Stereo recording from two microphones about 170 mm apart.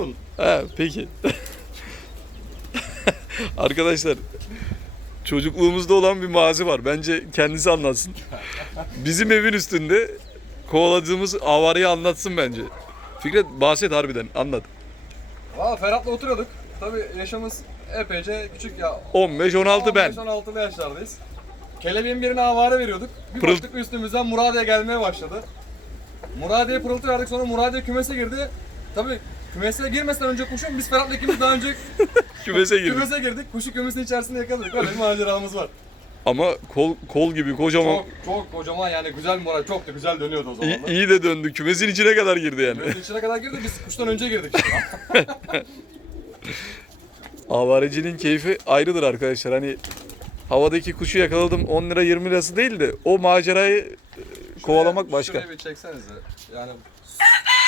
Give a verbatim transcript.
Ha, peki. Arkadaşlar, çocukluğumuzda olan bir mazi var. Bence kendisi anlatsın. Bizim evin üstünde kovaladığımız avarayı anlatsın bence. Fikret, bahset harbiden, anlat. Valla Ferhat'la oturuyorduk. Tabii yaşımız epeyce küçük ya. on beş on altı ben. on beş on altılı yaşlardayız. Kelebeğin birine avare veriyorduk. Bir Pırıl... baktık üstümüzden Muradiye gelmeye başladı. Muradiye pırıltı verdik, sonra Muradiye kümese girdi. Tabii kümese girmesinden önce kuşun, biz Ferhat'la ikimiz daha önce kümese girdik. Kümese girdik. Kuşu kümesin içerisinde yakaladık. Öyle bir maceramız var. Ama kol kol gibi kocaman. Çok çok kocaman yani, güzel bir moral. Çok da güzel dönüyordu o zaman. İyi, iyi de döndü. Kümesin içine kadar girdi yani. Kümesin içine kadar girdi. Biz kuştan önce girdik. Avarecinin keyfi ayrıdır arkadaşlar. Hani havadaki kuşu yakaladım, on lira yirmi lirası değil de o macerayı şuraya, kovalamak başka. Şuraya bir çeksenize. Yani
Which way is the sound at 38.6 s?
30° left (ahead or behind).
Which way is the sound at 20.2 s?
20° left (ahead or behind).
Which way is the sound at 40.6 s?
5° left (ahead or behind).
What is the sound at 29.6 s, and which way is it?
Speech, 25° left (ahead or behind).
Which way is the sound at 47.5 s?
10° left (ahead or behind).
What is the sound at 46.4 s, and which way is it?
Bird, centre (ahead or behind).